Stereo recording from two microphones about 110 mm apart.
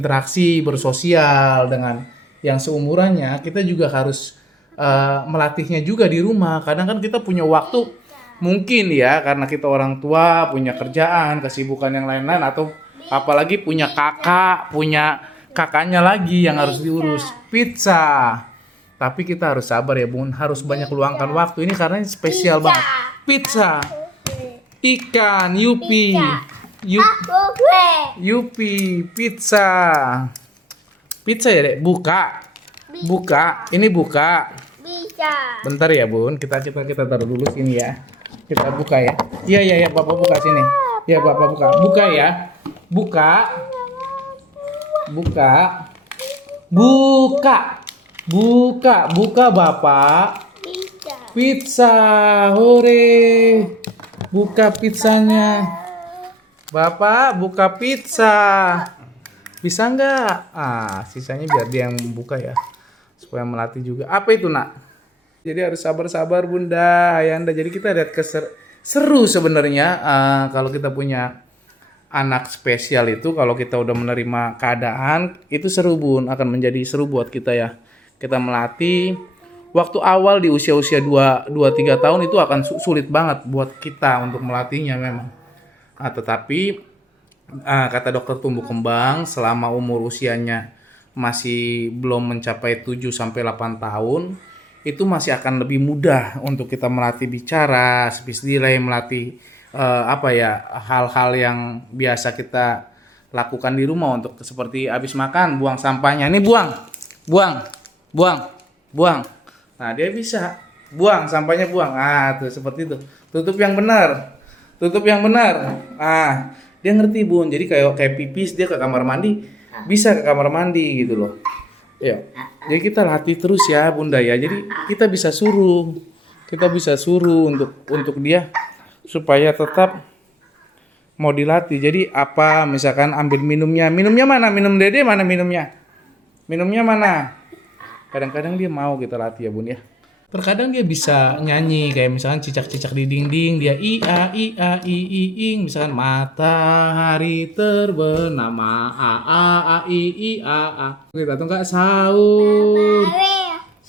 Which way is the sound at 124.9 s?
35° left (ahead or behind).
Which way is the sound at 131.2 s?
10° left (ahead or behind).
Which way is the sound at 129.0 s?
10° left (ahead or behind).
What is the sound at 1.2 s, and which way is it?
Speech, 40° left (ahead or behind).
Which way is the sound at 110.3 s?
10° left (ahead or behind).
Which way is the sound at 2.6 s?
55° left (ahead or behind).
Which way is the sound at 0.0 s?
15° left (ahead or behind).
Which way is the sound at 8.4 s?
Centre (ahead or behind).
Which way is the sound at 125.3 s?
65° left (ahead or behind).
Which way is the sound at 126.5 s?
45° left (ahead or behind).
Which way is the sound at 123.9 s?
10° left (ahead or behind).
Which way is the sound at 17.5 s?
20° left (ahead or behind).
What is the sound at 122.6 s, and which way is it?
Speech, 30° left (ahead or behind).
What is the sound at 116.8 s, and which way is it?
Speech, centre (ahead or behind).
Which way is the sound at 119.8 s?
20° left (ahead or behind).